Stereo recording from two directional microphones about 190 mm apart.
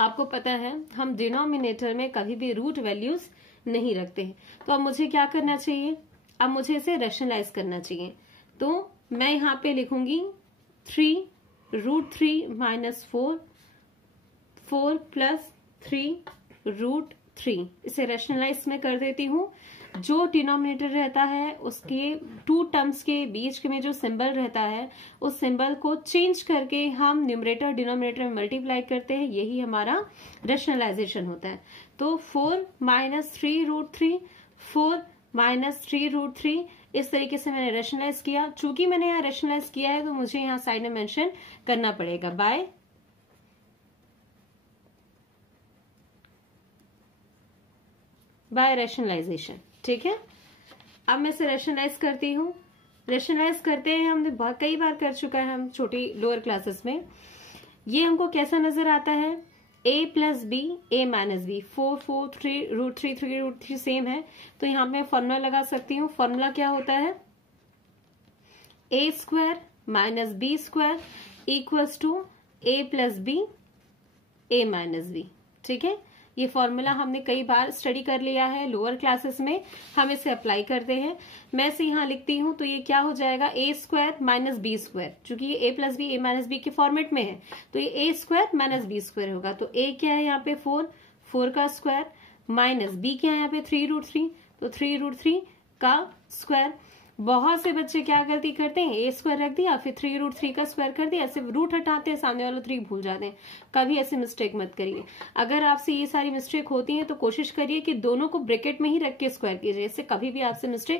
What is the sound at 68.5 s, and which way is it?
A woman's voice, 40° left (ahead or behind).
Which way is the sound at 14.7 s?
40° left (ahead or behind).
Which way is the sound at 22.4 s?
35° left (ahead or behind).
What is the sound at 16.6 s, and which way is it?
Speech, 40° left (ahead or behind).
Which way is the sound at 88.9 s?
40° left (ahead or behind).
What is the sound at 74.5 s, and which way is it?
A woman's voice, 40° left (ahead or behind).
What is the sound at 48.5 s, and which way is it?
A woman's voice, 35° left (ahead or behind).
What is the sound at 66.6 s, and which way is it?
A woman's voice, 35° left (ahead or behind).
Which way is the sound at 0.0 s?
40° left (ahead or behind).